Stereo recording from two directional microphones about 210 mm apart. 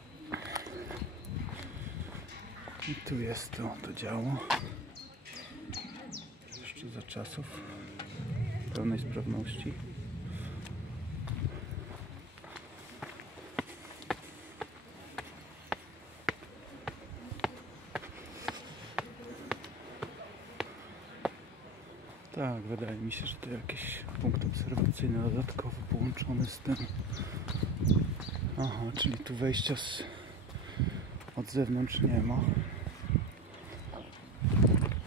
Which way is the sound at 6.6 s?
5° right (ahead or behind).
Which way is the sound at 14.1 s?
Centre (ahead or behind).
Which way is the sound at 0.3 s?
15° right (ahead or behind).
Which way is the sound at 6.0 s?
50° right (ahead or behind).